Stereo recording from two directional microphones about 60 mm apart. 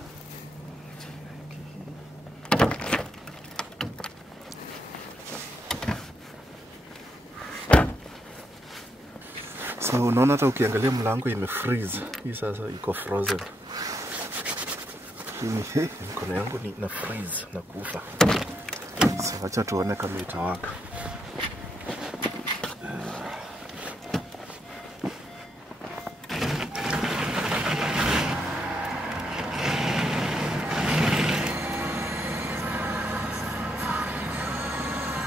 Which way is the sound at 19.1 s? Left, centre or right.
Right.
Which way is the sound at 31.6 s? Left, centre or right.
Right.